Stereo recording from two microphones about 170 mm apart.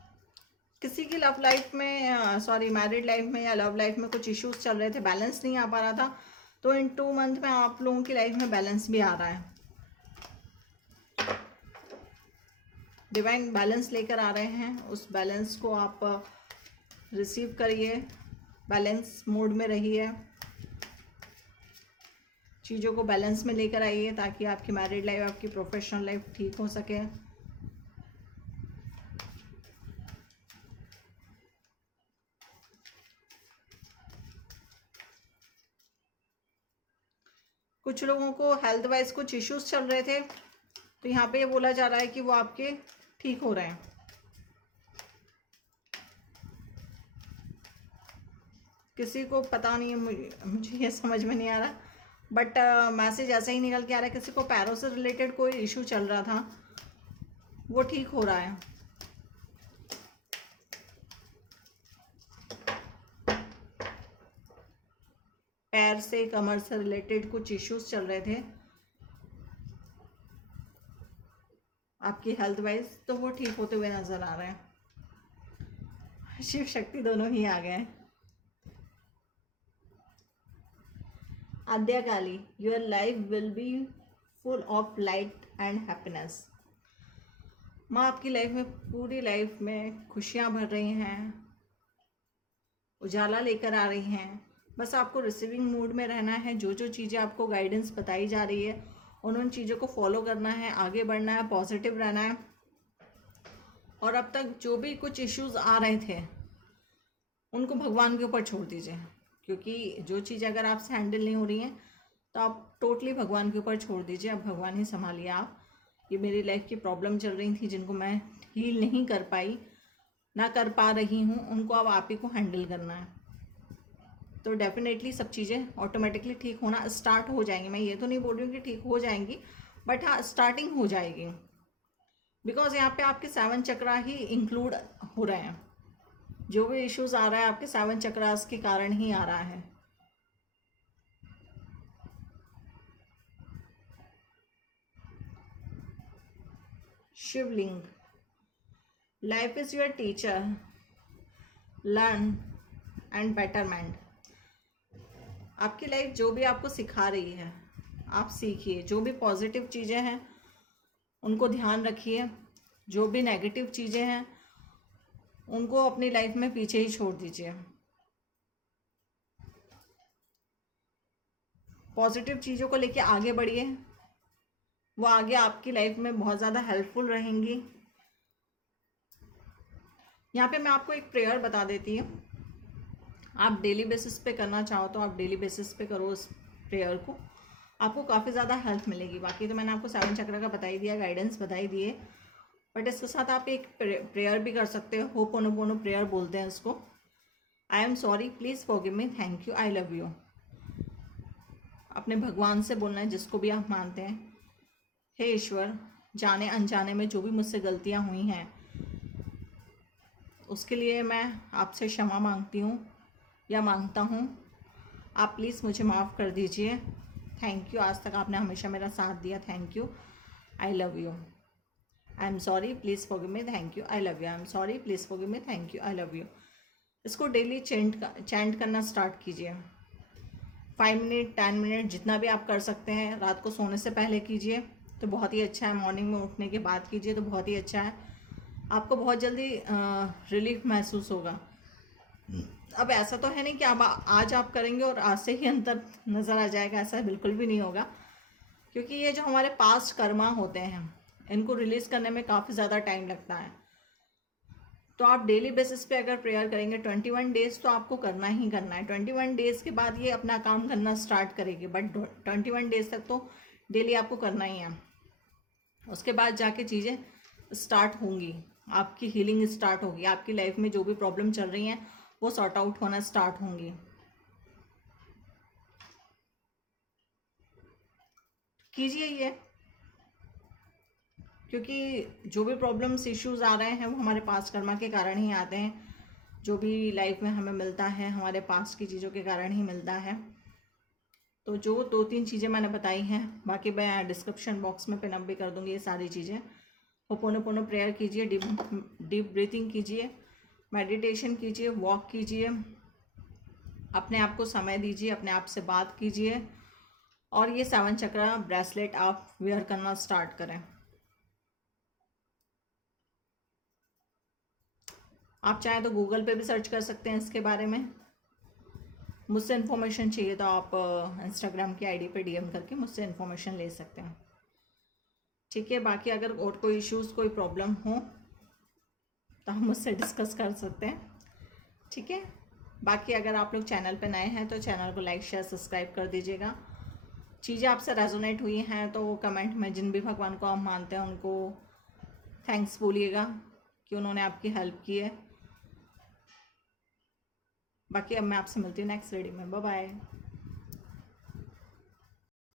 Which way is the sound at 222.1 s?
50° left (ahead or behind).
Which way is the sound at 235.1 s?
55° left (ahead or behind).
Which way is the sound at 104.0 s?
55° left (ahead or behind).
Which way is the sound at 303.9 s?
55° left (ahead or behind).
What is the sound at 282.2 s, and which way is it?
Speech, 55° left (ahead or behind).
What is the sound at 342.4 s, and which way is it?
A woman's voice, 50° left (ahead or behind).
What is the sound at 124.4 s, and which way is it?
Speech, 55° left (ahead or behind).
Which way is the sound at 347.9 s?
50° left (ahead or behind).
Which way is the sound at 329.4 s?
50° left (ahead or behind).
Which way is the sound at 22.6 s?
65° left (ahead or behind).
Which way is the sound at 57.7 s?
60° left (ahead or behind).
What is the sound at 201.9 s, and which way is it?
A woman's voice, 55° left (ahead or behind).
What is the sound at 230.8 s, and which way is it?
A woman's voice, 50° left (ahead or behind).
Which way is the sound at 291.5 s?
55° left (ahead or behind).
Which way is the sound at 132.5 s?
55° left (ahead or behind).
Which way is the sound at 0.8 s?
60° left (ahead or behind).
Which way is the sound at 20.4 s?
25° left (ahead or behind).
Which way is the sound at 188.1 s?
50° left (ahead or behind).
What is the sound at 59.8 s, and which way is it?
Typewriter, 25° left (ahead or behind).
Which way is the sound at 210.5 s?
55° left (ahead or behind).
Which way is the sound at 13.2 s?
60° left (ahead or behind).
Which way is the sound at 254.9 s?
55° left (ahead or behind).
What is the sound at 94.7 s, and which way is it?
Speech, 60° left (ahead or behind).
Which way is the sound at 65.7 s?
55° left (ahead or behind).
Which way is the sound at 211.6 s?
55° left (ahead or behind).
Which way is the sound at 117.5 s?
60° left (ahead or behind).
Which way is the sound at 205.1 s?
55° left (ahead or behind).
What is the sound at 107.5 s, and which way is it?
Speech, 55° left (ahead or behind).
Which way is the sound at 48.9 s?
60° left (ahead or behind).